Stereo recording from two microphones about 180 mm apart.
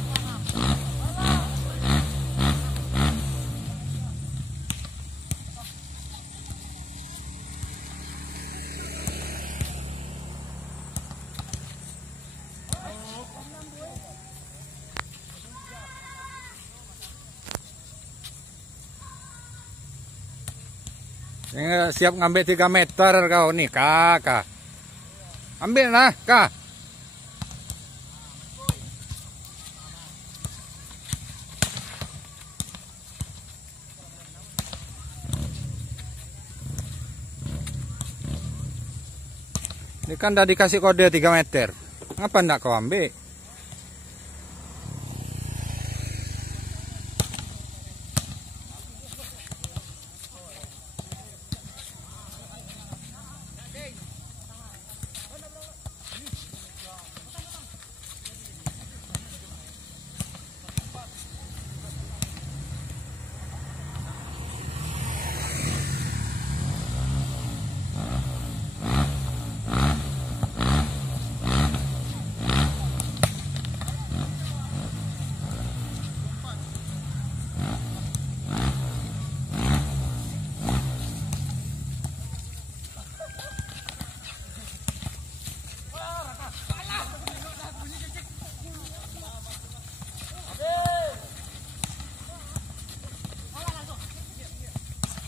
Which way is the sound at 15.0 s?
5° left (ahead or behind).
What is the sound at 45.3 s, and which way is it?
Vehicle, 40° right (ahead or behind).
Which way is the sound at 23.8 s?
10° right (ahead or behind).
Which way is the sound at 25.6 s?
5° right (ahead or behind).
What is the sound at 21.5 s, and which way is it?
Speech, 15° right (ahead or behind).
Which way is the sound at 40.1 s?
10° right (ahead or behind).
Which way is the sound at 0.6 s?
10° left (ahead or behind).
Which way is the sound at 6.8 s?
40° right (ahead or behind).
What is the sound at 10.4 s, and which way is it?
Vehicle, 15° right (ahead or behind).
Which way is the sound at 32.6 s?
25° left (ahead or behind).